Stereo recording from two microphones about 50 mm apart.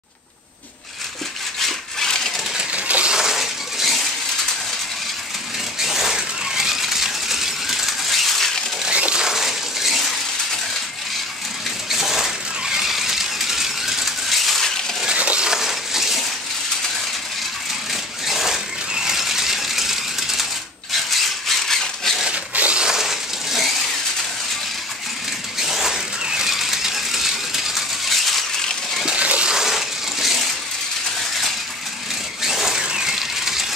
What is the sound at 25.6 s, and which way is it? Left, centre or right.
Vehicle, centre.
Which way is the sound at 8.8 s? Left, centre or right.
Right.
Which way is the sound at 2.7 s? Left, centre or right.
Right.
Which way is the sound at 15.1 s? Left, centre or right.
Right.